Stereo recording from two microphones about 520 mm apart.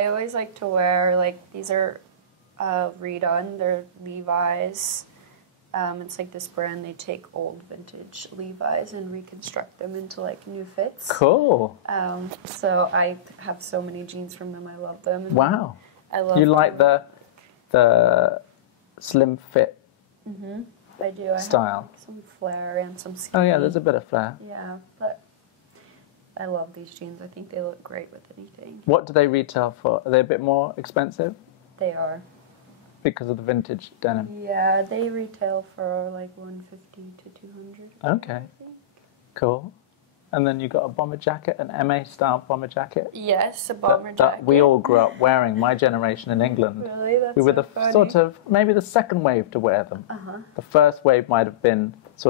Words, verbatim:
I always like to wear, like, these are uh, redone, they're Levi's. Um, it's like this brand, they take old vintage Levi's and reconstruct them into like new fits. Cool. Um, so I have so many jeans from them, I love them. And wow. I love You them. like the, the slim fit mm-hmm. I do. I style. Have some flair and some skinny. Oh yeah, there's a bit of flair. Yeah, but I love these jeans. I think they look great with anything. What do they retail for? Are they a bit more expensive? They are. Because of the vintage denim? Yeah, they retail for like one fifty to two hundred. Okay. I think. Cool. And then you got a bomber jacket, an M A style bomber jacket. Yes, a bomber that, jacket. That we all grew up wearing, my generation in England. Really? That's We were so the funny. sort of, maybe the second wave to wear them. Uh-huh. The first wave might have been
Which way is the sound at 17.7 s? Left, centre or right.
Left.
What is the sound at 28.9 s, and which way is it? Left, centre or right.
Speech, left.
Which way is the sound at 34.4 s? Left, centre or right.
Centre.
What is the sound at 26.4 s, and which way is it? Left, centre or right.
A woman's voice, right.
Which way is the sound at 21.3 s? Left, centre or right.
Right.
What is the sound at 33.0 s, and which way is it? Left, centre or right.
Speech, left.